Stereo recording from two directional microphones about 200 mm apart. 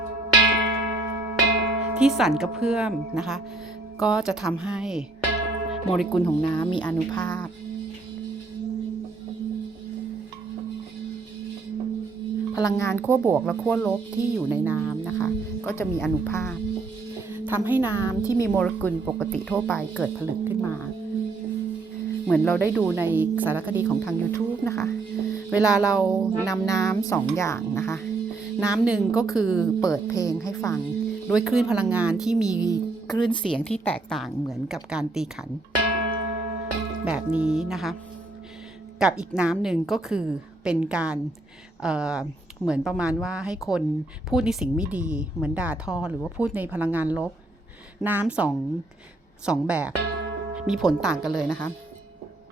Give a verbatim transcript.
ที่สั่นกระเพื่อมนะคะก็จะทำให้โมเลกุลของน้ำมีอานุภาพพลังงานขั้วบวกและขั้วลบที่อยู่ในน้ำนะคะก็จะมีอานุภาพทำให้น้ำที่มีโมเลกุลปกติทั่วไปเกิดผลึกขึ้นมาเหมือนเราได้ดูในสารคดีของทาง ยูทูบ นะคะเวลาเรานำน้ำสองอย่างนะคะน้ำหนึ่งก็คือเปิดเพลงให้ฟังด้วยคลื่นพลังงานที่มีคลื่นเสียงที่แตกต่างเหมือนกับการตีขันแบบนี้นะคะกับอีกน้ำหนึ่งก็คือเป็นการเอ่อเหมือนประมาณว่าให้คนพูดในสิ่งไม่ดีเหมือนด่าทอหรือว่าพูดในพลังงานลบน้ำสองสองแบบมีผลต่างกันเลยนะคะ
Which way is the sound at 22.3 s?
10° left (ahead or behind).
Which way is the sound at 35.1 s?
5° right (ahead or behind).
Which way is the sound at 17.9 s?
15° left (ahead or behind).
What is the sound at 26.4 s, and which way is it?
Speech, 15° left (ahead or behind).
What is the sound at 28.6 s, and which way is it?
A woman's voice, 5° right (ahead or behind).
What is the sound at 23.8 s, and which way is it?
Speech, 10° left (ahead or behind).